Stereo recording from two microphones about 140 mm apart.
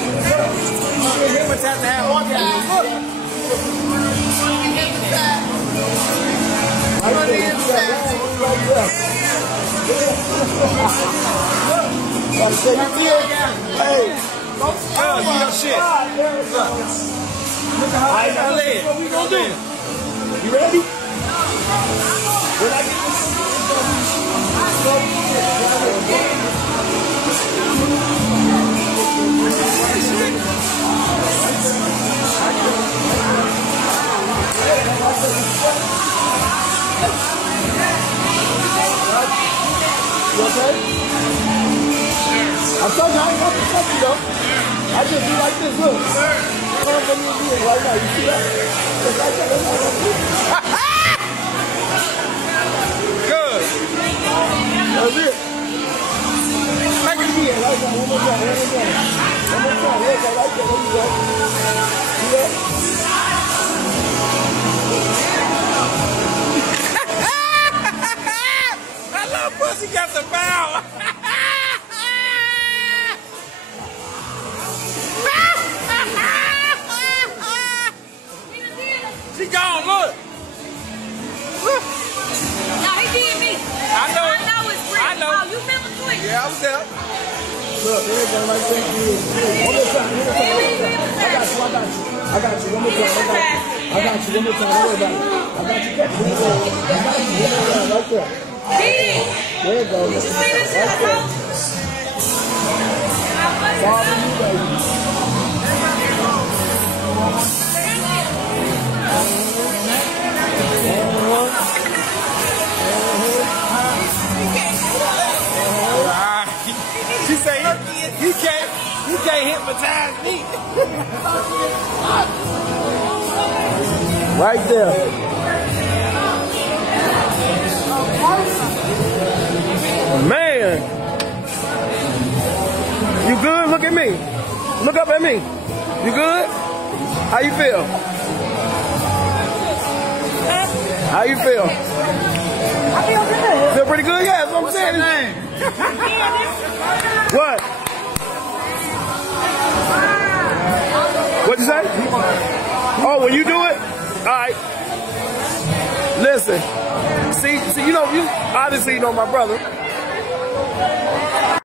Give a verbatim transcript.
Him with that to have on that. Look. Hey, don't do your shit. Look at how I got leg. What we gonna do? You ready? When I get this, you okay? I'm telling you, I ain't got to touch you though. I just do like this, look. Come for me and do it right now. You see that? It's like that. That's what I'm doing. Good. That's it. Make it be right now. One more time. One more time. One more time. There you go. Right there. There you go. See that? I love pussy got the bow. She gone, look. Look. No, he did me. I know. I know it's real. I know. Oh, you remember Twitch? Yeah, I was there. Look, there you go, right there. One more time. One more time. I got you. I got you. I got you. One more time. I got you. I got you. One more time. Don't worry about it. I got you. I got you. One more time. Right there. There you go. You should see this shit. Right there. Father, you baby. She say he, he can't he can't hypnotize me. Right there. Man. You good? Look at me. Look up at me. You good? How you feel? How you feel? I feel good. Feel pretty good? Yeah, that's what I'm saying. What's your name? What? What'd you say? Oh, when you do it? Alright. Listen. See, see, you know, you obviously you know my brother.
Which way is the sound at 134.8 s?
20° left (ahead or behind).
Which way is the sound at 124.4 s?
20° left (ahead or behind).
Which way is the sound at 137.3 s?
5° left (ahead or behind).